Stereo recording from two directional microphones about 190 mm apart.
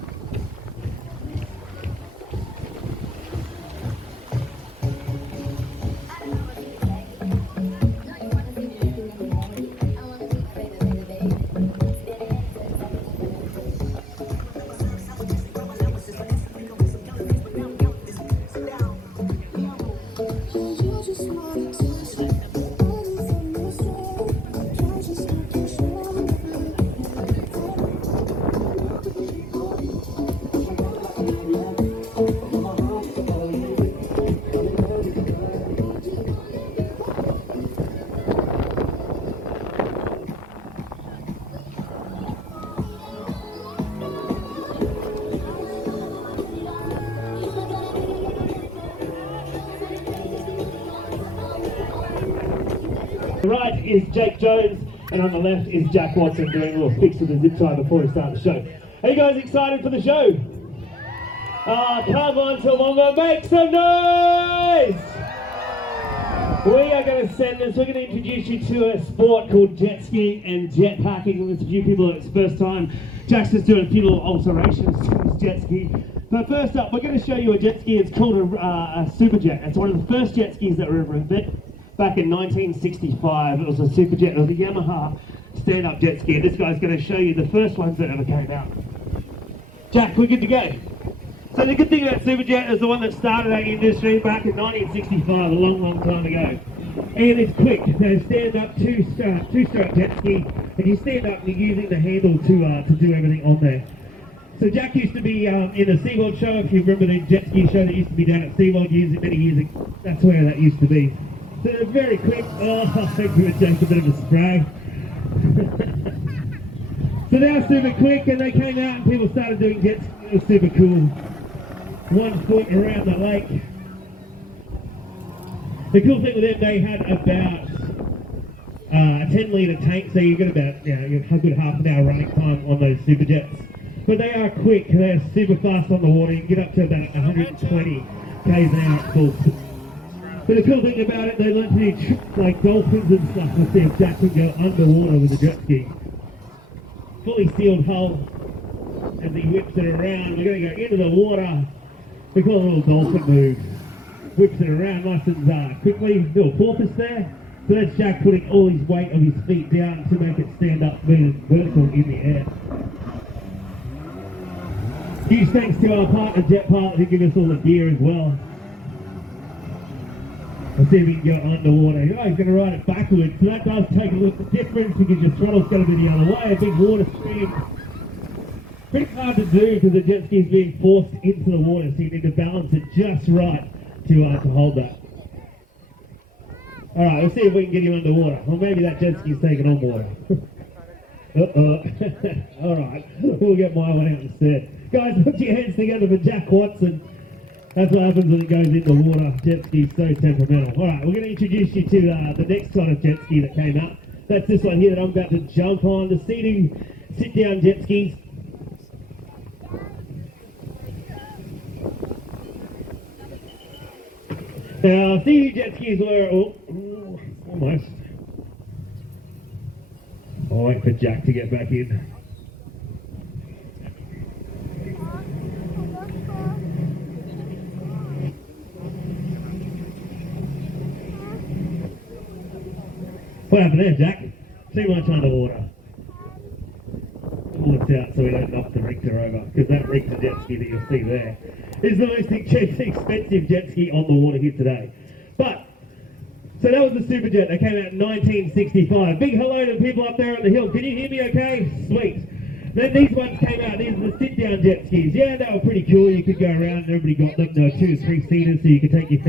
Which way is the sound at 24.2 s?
15° left (ahead or behind).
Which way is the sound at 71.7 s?
20° left (ahead or behind).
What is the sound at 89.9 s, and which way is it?
A man's voice, 30° left (ahead or behind).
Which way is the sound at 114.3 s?
50° left (ahead or behind).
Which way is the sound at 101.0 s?
50° left (ahead or behind).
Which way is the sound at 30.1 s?
25° left (ahead or behind).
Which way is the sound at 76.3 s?
15° left (ahead or behind).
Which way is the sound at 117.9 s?
50° left (ahead or behind).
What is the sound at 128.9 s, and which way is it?
A man's voice, 45° left (ahead or behind).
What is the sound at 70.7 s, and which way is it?
Speech, 35° left (ahead or behind).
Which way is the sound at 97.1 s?
40° left (ahead or behind).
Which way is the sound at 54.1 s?
30° left (ahead or behind).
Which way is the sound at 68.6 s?
30° left (ahead or behind).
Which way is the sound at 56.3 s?
45° right (ahead or behind).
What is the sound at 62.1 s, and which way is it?
Speech, 30° left (ahead or behind).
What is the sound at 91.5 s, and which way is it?
A man's voice, 15° left (ahead or behind).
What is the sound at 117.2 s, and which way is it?
A man's voice, 50° left (ahead or behind).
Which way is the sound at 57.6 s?
35° left (ahead or behind).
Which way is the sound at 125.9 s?
45° left (ahead or behind).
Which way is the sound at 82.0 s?
20° left (ahead or behind).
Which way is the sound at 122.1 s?
50° left (ahead or behind).